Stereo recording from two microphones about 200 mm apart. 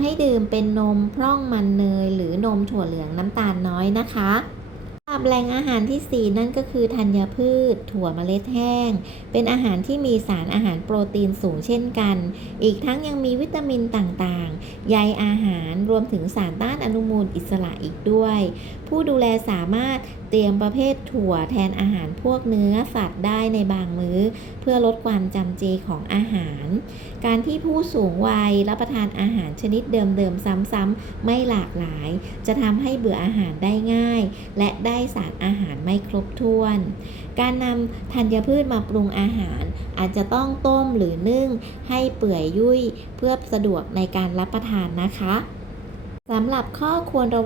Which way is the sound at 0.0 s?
30° right (ahead or behind).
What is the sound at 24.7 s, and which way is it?
A woman's voice, 40° right (ahead or behind).